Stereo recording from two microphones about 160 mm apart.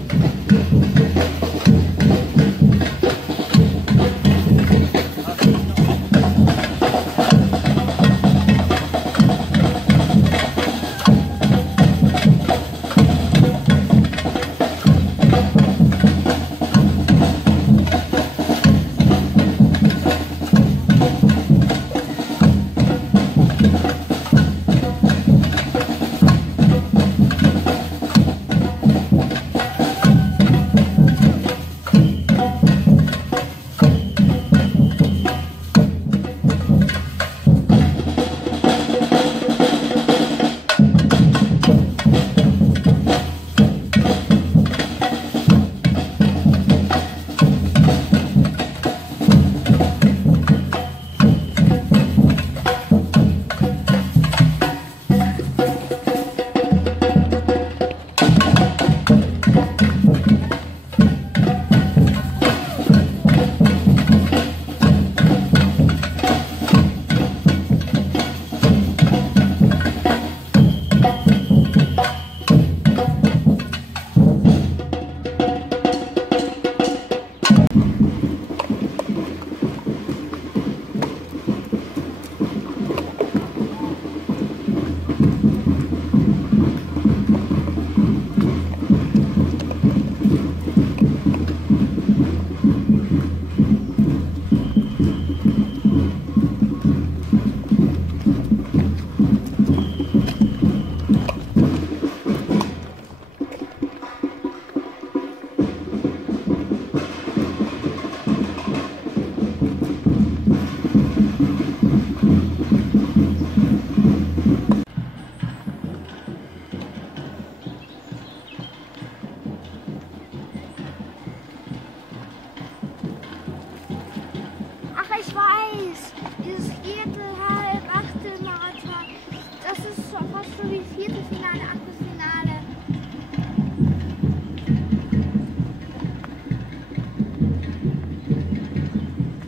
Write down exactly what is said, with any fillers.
Ich weiß, dieses vierte halb achte Marathon, das ist fast so wie vierte Finale, achtes Finale.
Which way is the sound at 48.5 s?
20° left (ahead or behind).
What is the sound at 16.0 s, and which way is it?
Music, 20° left (ahead or behind).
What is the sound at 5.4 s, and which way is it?
Music, 65° right (ahead or behind).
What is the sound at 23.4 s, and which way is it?
Music, 20° left (ahead or behind).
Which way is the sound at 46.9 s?
30° left (ahead or behind).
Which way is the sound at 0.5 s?
25° right (ahead or behind).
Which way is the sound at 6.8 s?
Centre (ahead or behind).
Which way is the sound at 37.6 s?
5° left (ahead or behind).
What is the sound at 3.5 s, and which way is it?
Music, 35° right (ahead or behind).